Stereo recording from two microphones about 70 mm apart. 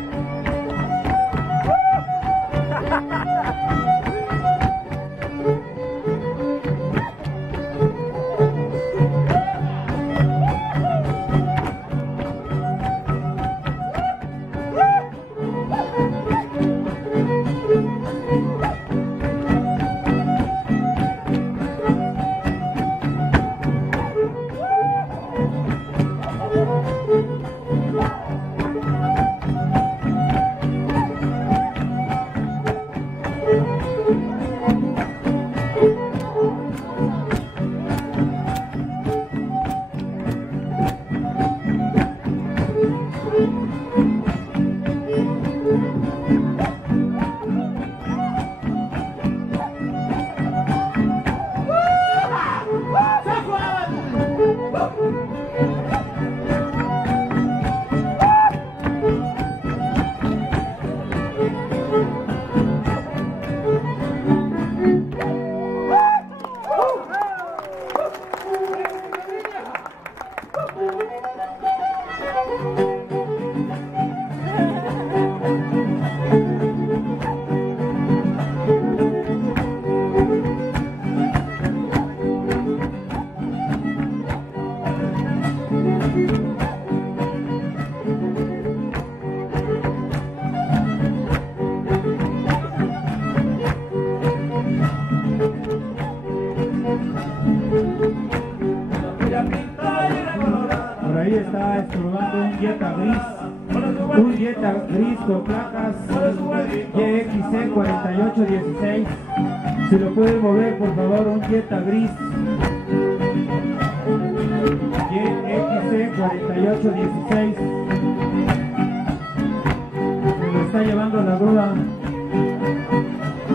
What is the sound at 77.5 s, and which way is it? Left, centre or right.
Music, centre.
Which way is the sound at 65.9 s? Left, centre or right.
Left.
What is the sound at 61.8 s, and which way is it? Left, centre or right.
Music, left.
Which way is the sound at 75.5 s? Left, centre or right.
Left.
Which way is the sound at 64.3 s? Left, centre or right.
Centre.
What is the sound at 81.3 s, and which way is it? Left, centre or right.
Music, right.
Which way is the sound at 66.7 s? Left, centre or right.
Left.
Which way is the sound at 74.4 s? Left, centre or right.
Right.